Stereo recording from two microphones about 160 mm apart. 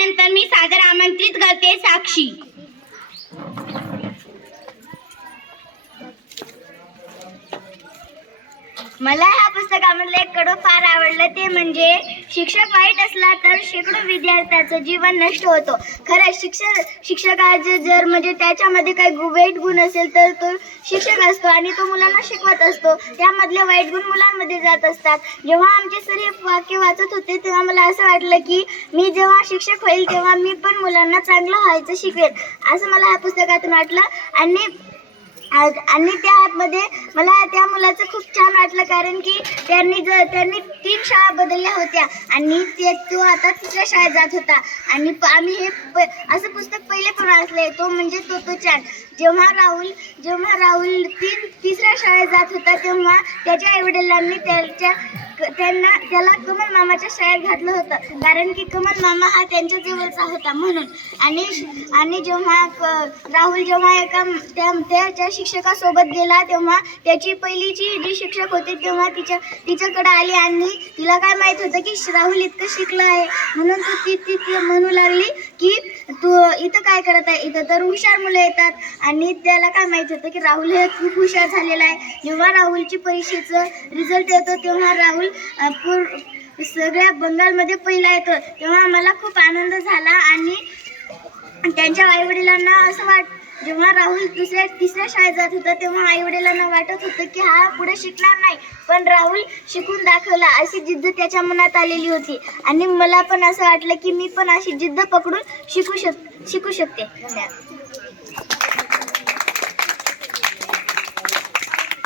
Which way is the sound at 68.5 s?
20° left (ahead or behind).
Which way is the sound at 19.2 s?
20° left (ahead or behind).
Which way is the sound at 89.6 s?
60° left (ahead or behind).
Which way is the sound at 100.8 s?
65° left (ahead or behind).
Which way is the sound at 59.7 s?
25° left (ahead or behind).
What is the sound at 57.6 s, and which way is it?
A child's voice, 35° left (ahead or behind).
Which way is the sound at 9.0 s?
50° left (ahead or behind).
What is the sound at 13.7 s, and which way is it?
A woman's voice, 50° left (ahead or behind).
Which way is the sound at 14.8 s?
60° left (ahead or behind).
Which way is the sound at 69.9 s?
50° left (ahead or behind).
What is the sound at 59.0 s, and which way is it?
A child's voice, 40° left (ahead or behind).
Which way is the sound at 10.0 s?
50° left (ahead or behind).